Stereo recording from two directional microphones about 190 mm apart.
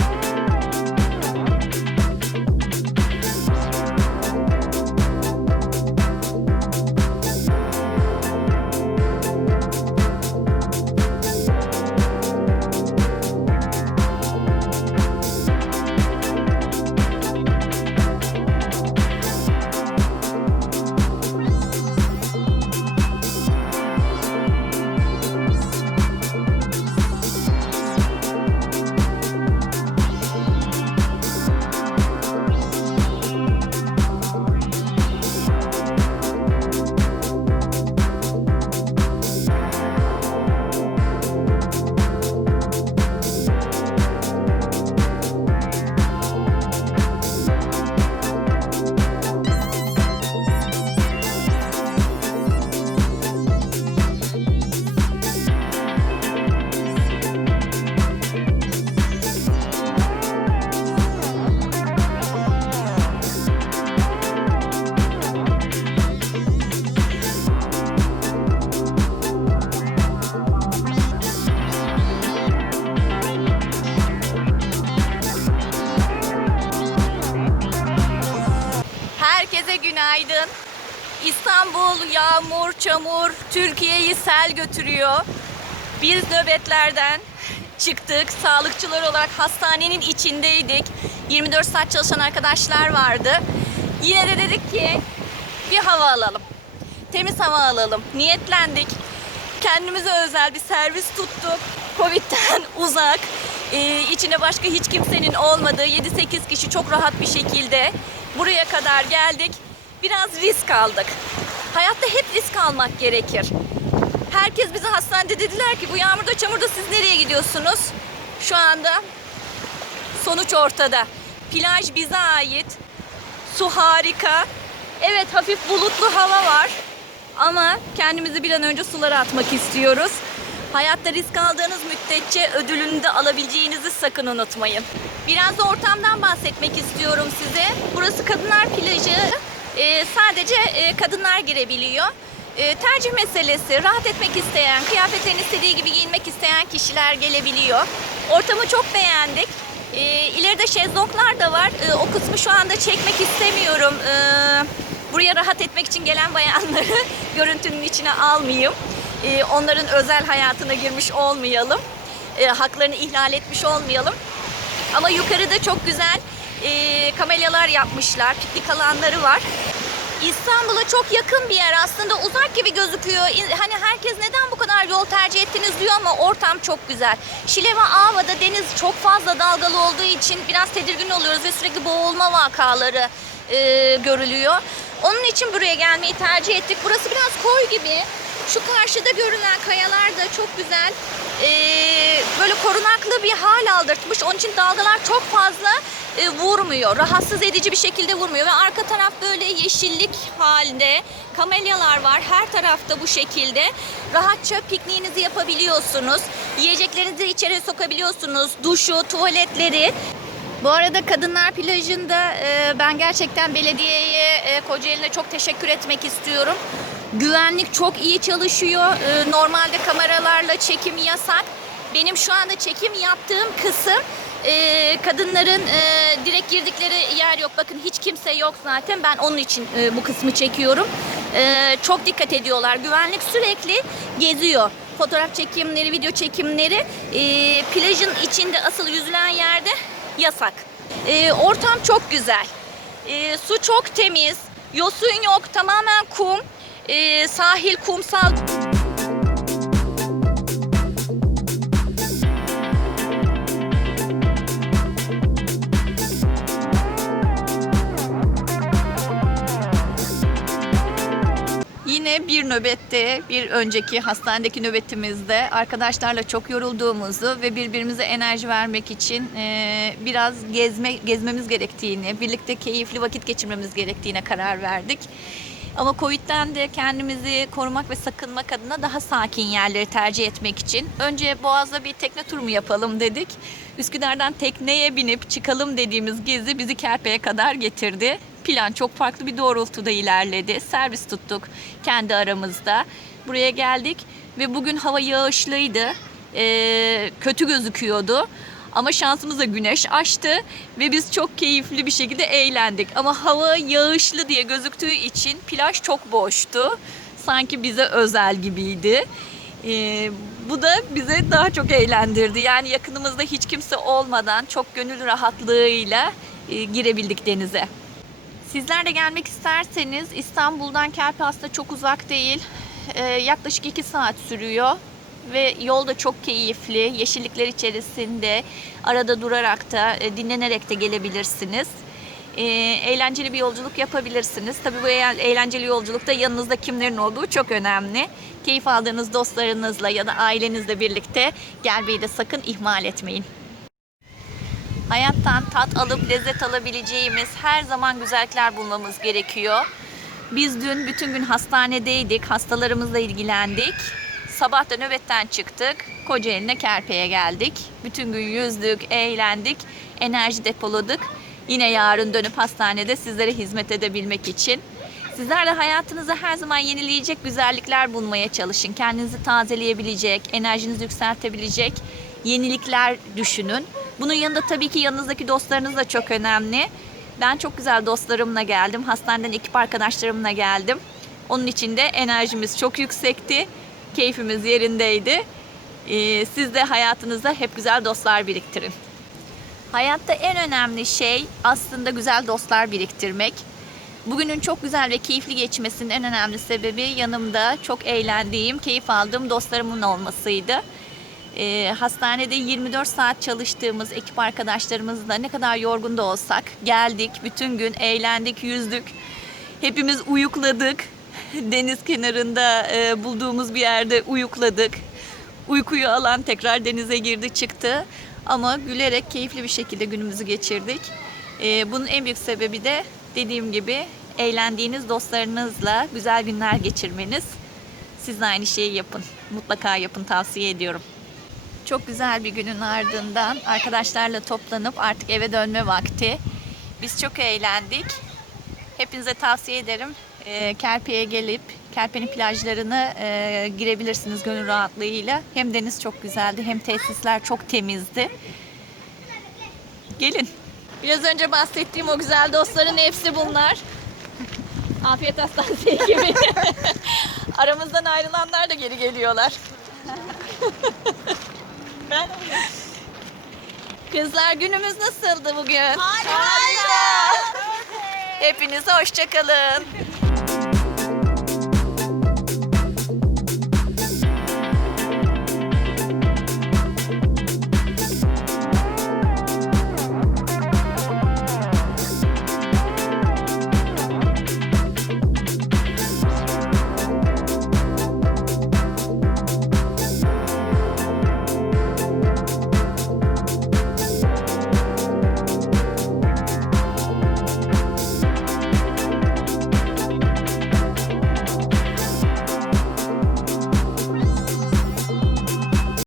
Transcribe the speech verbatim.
Herkese günaydın. İstanbul yağmur, çamur, Türkiye'yi sel götürüyor. Biz nöbetlerden çıktık. Sağlıkçılar olarak hastanenin içindeydik. yirmi dört saat çalışan arkadaşlar vardı. Yine de dedik ki bir hava alalım. Temiz hava alalım. Niyetlendik. Kendimize özel bir servis tuttuk. Covid'den uzak. Ee, içine başka hiç kimsenin olmadığı yedi sekiz kişi çok rahat bir şekilde buraya kadar geldik. Biraz risk aldık. Hayatta hep risk almak gerekir. Herkes bize hastanede dediler ki bu yağmurda çamurda siz nereye gidiyorsunuz? Şu anda sonuç ortada. Plaj bize ait. Su harika. Evet, hafif bulutlu hava var. Ama kendimizi bir an önce sulara atmak istiyoruz. Hayatta risk aldığınız müddetçe ödülünü de alabileceğinizi sakın unutmayın. Biraz da ortamdan bahsetmek istiyorum size. Burası kadınlar plajı. Ee, sadece e, kadınlar girebiliyor. E, tercih meselesi. Rahat etmek isteyen, kıyafetlerini istediği gibi giyinmek isteyen kişiler gelebiliyor. Ortamı çok beğendik. E, ileride şezlonglar da var. E, o kısmı şu anda çekmek istemiyorum. E, buraya rahat etmek için gelen bayanları görüntünün içine almayayım. E, onların özel hayatına girmiş olmayalım. E, haklarını ihlal etmiş olmayalım. Ama yukarıda çok güzel e, kamelyalar yapmışlar. Piknik alanları var. İstanbul'a çok yakın bir yer, aslında uzak gibi gözüküyor. Hani herkes neden bu kadar yol tercih ettiniz diyor ama ortam çok güzel. Şile ve Ava'da deniz çok fazla dalgalı olduğu için biraz tedirgin oluyoruz ve sürekli boğulma vakaları e, görülüyor. Onun için buraya gelmeyi tercih ettik. Burası biraz koy gibi. Şu karşıda görünen kayalar da çok güzel. Ee, böyle korunaklı bir hal aldırtmış. Onun için dalgalar çok fazla e, vurmuyor. Rahatsız edici bir şekilde vurmuyor. Ve arka taraf böyle yeşillik halinde. Kamelyalar var. Her tarafta bu şekilde. Rahatça pikniğinizi yapabiliyorsunuz. Yiyeceklerinizi içeri sokabiliyorsunuz. Duşu, tuvaletleri. Bu arada Kadınlar Plajı'nda e, ben gerçekten belediyeye, e, Kocaeli'ne çok teşekkür etmek istiyorum. Güvenlik çok iyi çalışıyor. Ee, normalde kameralarla çekim yasak. Benim şu anda çekim yaptığım kısım e, kadınların e, direkt girdikleri yer yok. Bakın hiç kimse yok zaten. Ben onun için e, bu kısmı çekiyorum. E, çok dikkat ediyorlar. Güvenlik sürekli geziyor. Fotoğraf çekimleri, video çekimleri e, plajın içinde asıl yüzülen yerde yasak. E, ortam çok güzel. E, su çok temiz. Yosun yok. Tamamen kum. Ee, sahil kumsal. Yine bir nöbette, bir önceki hastanedeki nöbetimizde arkadaşlarla çok yorulduğumuzu ve birbirimize enerji vermek için e, biraz gezme gezmemiz gerektiğini, birlikte keyifli vakit geçirmemiz gerektiğine karar verdik. Ama Covid'den de kendimizi korumak ve sakınmak adına daha sakin yerleri tercih etmek için önce Boğaz'da bir tekne turu mu yapalım dedik. Üsküdar'dan tekneye binip çıkalım dediğimiz gezi bizi Kerpe'ye kadar getirdi. Plan çok farklı bir doğrultuda ilerledi. Servis tuttuk kendi aramızda. Buraya geldik ve bugün hava yağışlıydı. Ee, kötü gözüküyordu. Ama şansımıza güneş açtı ve biz çok keyifli bir şekilde eğlendik. Ama hava yağışlı diye gözüktüğü için plaj çok boştu. Sanki bize özel gibiydi. Ee, bu da bize daha çok eğlendirdi. Yani yakınımızda hiç kimse olmadan çok gönül rahatlığıyla e, girebildik denize. Sizler de gelmek isterseniz İstanbul'dan Kerpe aslında çok uzak değil. Ee, yaklaşık iki saat sürüyor. Ve yol da çok keyifli, yeşillikler içerisinde arada durarak da dinlenerek de gelebilirsiniz. E, eğlenceli bir yolculuk yapabilirsiniz. Tabii bu eğlenceli yolculukta yanınızda kimlerin olduğu çok önemli. Keyif aldığınız dostlarınızla ya da ailenizle birlikte gelmeyi de sakın ihmal etmeyin. Hayattan tat alıp lezzet alabileceğimiz her zaman güzellikler bulmamız gerekiyor. Biz dün bütün gün hastanedeydik, hastalarımızla ilgilendik. Sabah da nöbetten çıktık, Kocaeli'ne Kerpe'ye geldik. Bütün gün yüzdük, eğlendik, enerji depoladık. Yine yarın dönüp hastanede sizlere hizmet edebilmek için. Sizler de hayatınıza her zaman yenileyecek güzellikler bulmaya çalışın. Kendinizi tazeleyebilecek, enerjinizi yükseltebilecek yenilikler düşünün. Bunun yanında tabii ki yanınızdaki dostlarınız da çok önemli. Ben çok güzel dostlarımla geldim, hastaneden ekip arkadaşlarımla geldim. Onun için de enerjimiz çok yüksekti. Keyfimiz yerindeydi. Ee, siz de hayatınızda hep güzel dostlar biriktirin. Hayatta en önemli şey aslında güzel dostlar biriktirmek. Bugünün çok güzel ve keyifli geçmesinin en önemli sebebi yanımda çok eğlendiğim, keyif aldığım dostlarımın olmasıydı. Ee, hastanede yirmi dört saat çalıştığımız ekip arkadaşlarımızla ne kadar yorgun da olsak geldik, bütün gün eğlendik, yüzdük. Hepimiz uyukladık. Deniz kenarında e, bulduğumuz bir yerde uyukladık. Uykuyu alan tekrar denize girdi çıktı. Ama gülerek keyifli bir şekilde günümüzü geçirdik. E, bunun en büyük sebebi de dediğim gibi eğlendiğiniz dostlarınızla güzel günler geçirmeniz. Siz de aynı şeyi yapın. Mutlaka yapın, tavsiye ediyorum. Çok güzel bir günün ardından arkadaşlarla toplanıp artık eve dönme vakti. Biz çok eğlendik. Hepinize tavsiye ederim. E, Kerpe'ye gelip Kerpe'nin plajlarına e, girebilirsiniz gönül rahatlığıyla. Hem deniz çok güzeldi hem tesisler çok temizdi. Gelin. Biraz önce bahsettiğim o güzel dostların hepsi bunlar. Afiyet Hastanesi ekibi. Aramızdan ayrılanlar da geri geliyorlar. Ben Kızlar günümüz nasıldı bugün? Harika. Hepinize hoşça kalın.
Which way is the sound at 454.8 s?
35° right (ahead or behind).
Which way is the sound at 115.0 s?
15° right (ahead or behind).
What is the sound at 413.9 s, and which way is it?
Speech, centre (ahead or behind).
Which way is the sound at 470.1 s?
Centre (ahead or behind).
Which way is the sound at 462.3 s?
15° right (ahead or behind).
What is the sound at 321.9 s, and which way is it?
Speech, 5° right (ahead or behind).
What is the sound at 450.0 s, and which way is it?
Speech, 5° right (ahead or behind).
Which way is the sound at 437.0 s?
10° right (ahead or behind).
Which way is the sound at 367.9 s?
5° right (ahead or behind).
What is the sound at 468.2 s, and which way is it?
Speech, 15° right (ahead or behind).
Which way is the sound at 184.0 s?
10° right (ahead or behind).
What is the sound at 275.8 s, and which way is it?
Speech, 5° right (ahead or behind).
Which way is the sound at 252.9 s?
Centre (ahead or behind).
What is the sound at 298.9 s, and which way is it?
A woman's voice, 5° right (ahead or behind).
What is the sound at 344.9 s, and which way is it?
A woman's voice, 5° right (ahead or behind).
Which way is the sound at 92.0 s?
15° right (ahead or behind).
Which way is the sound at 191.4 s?
15° right (ahead or behind).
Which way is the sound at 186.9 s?
20° right (ahead or behind).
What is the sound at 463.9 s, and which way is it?
A woman's voice, 25° right (ahead or behind).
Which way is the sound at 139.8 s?
10° right (ahead or behind).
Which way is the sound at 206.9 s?
15° right (ahead or behind).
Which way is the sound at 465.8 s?
10° left (ahead or behind).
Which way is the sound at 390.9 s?
5° right (ahead or behind).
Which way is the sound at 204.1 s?
20° right (ahead or behind).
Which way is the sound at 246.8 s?
5° right (ahead or behind).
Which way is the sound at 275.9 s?
5° right (ahead or behind).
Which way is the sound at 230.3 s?
10° right (ahead or behind).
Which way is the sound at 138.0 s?
10° right (ahead or behind).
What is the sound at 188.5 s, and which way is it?
Speech, 35° right (ahead or behind).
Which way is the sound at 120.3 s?
20° right (ahead or behind).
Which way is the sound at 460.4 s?
25° right (ahead or behind).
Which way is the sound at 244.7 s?
Centre (ahead or behind).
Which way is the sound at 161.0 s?
10° right (ahead or behind).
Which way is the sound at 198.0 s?
20° right (ahead or behind).